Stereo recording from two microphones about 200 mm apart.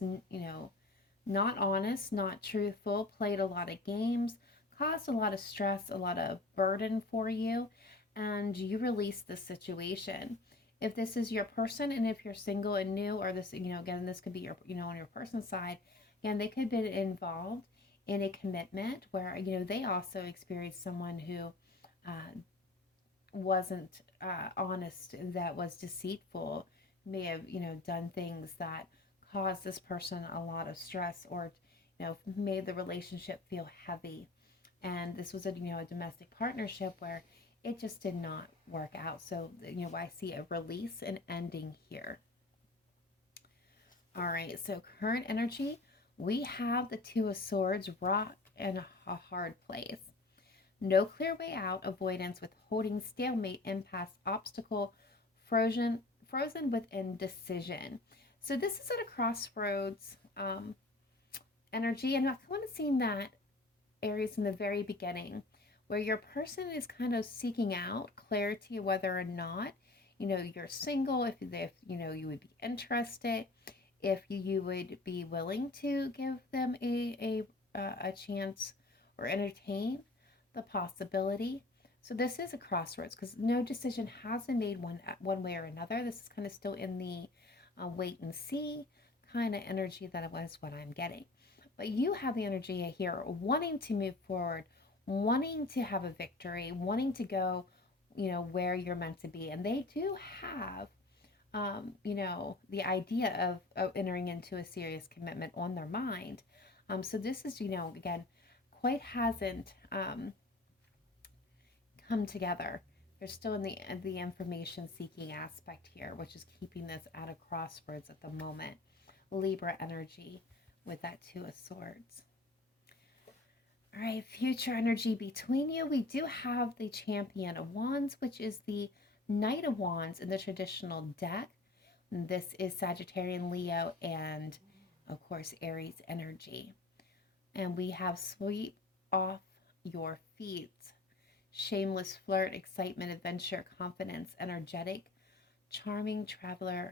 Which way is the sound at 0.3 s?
50° left (ahead or behind).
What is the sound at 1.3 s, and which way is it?
Speech, 50° left (ahead or behind).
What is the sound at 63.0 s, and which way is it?
Speech, 50° left (ahead or behind).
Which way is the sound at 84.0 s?
50° left (ahead or behind).